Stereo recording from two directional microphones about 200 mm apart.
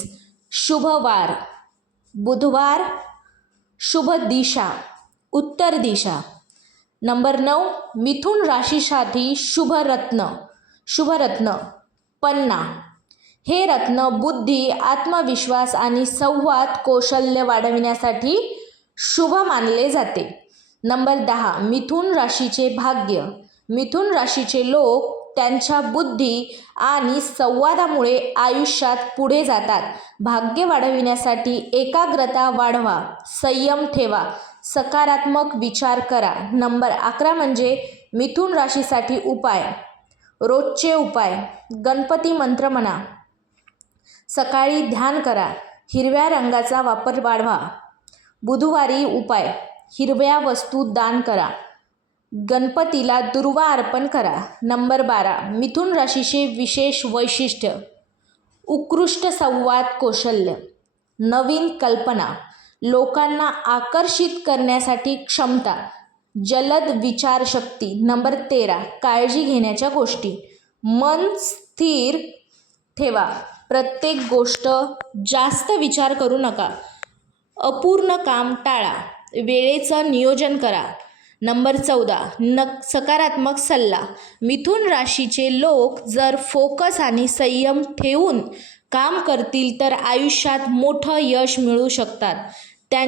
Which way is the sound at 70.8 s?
25° right (ahead or behind).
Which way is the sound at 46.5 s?
25° right (ahead or behind).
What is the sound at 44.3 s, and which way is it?
A woman's voice, 25° right (ahead or behind).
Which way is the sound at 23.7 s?
20° right (ahead or behind).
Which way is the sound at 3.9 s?
25° right (ahead or behind).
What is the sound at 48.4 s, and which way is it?
A woman's voice, 20° right (ahead or behind).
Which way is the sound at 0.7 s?
30° right (ahead or behind).